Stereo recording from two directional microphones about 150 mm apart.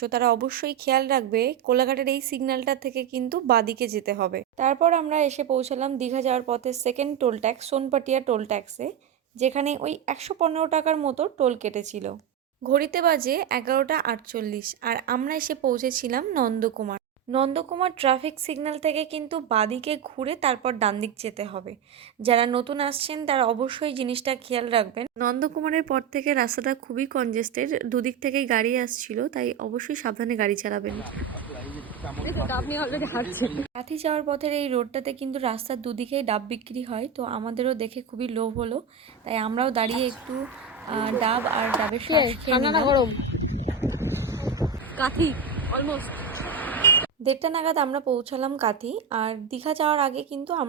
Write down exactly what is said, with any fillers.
তো তারা অবশ্যই খেয়াল রাখবে কোলাঘাটের এই সিগন্যালটা থেকে কিন্তু বাদিকে যেতে হবে। তারপর আমরা এসে পৌঁছালাম দীঘা যাওয়ার পথে সেকেন্ড টোল ট্যাক্স সোনপাটিয়া টোল ট্যাক্সে, যেখানে ওই একশো পনেরো টাকার মতো টোল কেটেছিল। ঘড়িতে বাজে এগারোটা আটচল্লিশ আর আমরা এসে পৌঁছেছিলাম নন্দকুমার। নন্দকুমার ট্রাফিক সিগন্যাল থেকে কিন্তু বাদিকে ঘুরে তারপর ডান দিক যেতে হবে। যারা নতুন আসছেন তারা অবশ্যই জিনিসটা খেয়াল রাখবেন। নন্দকুমারের পর থেকে রাস্তাটা খুবই কনজেস্টেড, দুদিক থেকেই গাড়ি আসছিল, তাই অবশ্যই সাবধানে গাড়ি চালাবেন। কাঁথি যাওয়ার পথের এই রোডটাতে কিন্তু রাস্তার দুদিকেই ডাব বিক্রি হয়, তো আমাদেরও দেখে খুবই লোভ হলো, তাই আমরাও দাঁড়িয়ে একটু ডাব আর ডাবের শাঁস খেয়ে নিলাম। কাঁথি অলমোস্ট দেড়টা নাগাদ আমরা পৌঁছালাম কাঁথি। আর দীঘা যাওয়ার আগে কিন্তু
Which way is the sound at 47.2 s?
40° right (ahead or behind).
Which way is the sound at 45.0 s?
10° left (ahead or behind).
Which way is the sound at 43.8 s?
15° right (ahead or behind).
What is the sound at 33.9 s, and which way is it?
A woman's voice, 40° right (ahead or behind).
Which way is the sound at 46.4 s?
10° left (ahead or behind).